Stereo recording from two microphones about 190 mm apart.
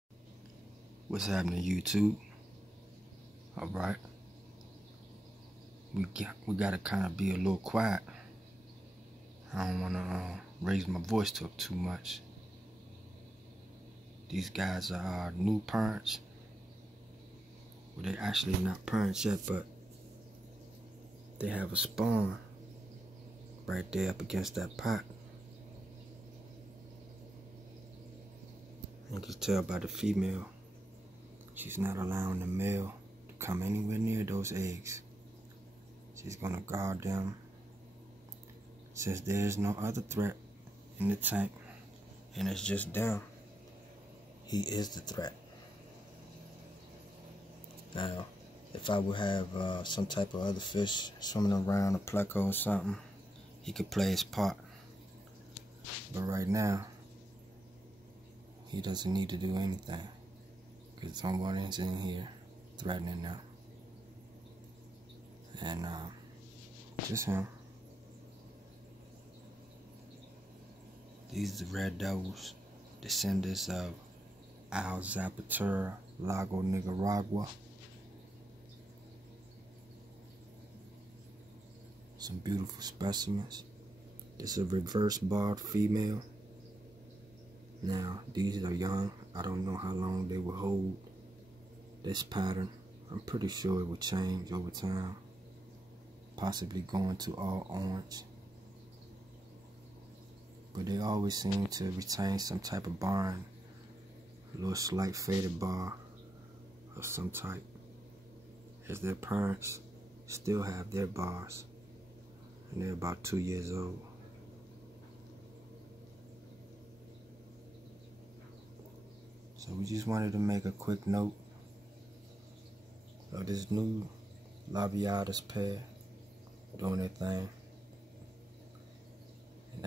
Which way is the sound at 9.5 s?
Centre (ahead or behind).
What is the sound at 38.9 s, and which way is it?
Speech, 15° right (ahead or behind).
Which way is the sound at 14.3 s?
Centre (ahead or behind).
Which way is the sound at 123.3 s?
20° right (ahead or behind).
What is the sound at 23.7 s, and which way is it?
Speech, 5° right (ahead or behind).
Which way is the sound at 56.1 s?
15° right (ahead or behind).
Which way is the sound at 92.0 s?
20° right (ahead or behind).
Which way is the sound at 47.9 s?
25° left (ahead or behind).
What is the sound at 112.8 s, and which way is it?
Speech, 15° right (ahead or behind).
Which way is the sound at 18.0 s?
Centre (ahead or behind).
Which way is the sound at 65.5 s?
25° right (ahead or behind).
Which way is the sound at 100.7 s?
20° right (ahead or behind).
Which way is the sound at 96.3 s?
20° right (ahead or behind).